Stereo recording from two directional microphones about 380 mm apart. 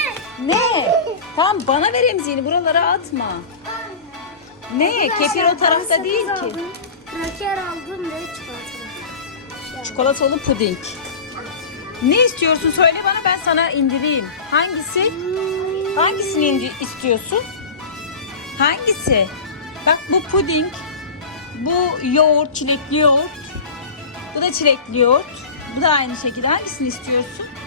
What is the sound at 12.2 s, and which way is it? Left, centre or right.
A woman's voice, left.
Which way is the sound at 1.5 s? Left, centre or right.
Centre.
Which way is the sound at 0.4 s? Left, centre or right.
Centre.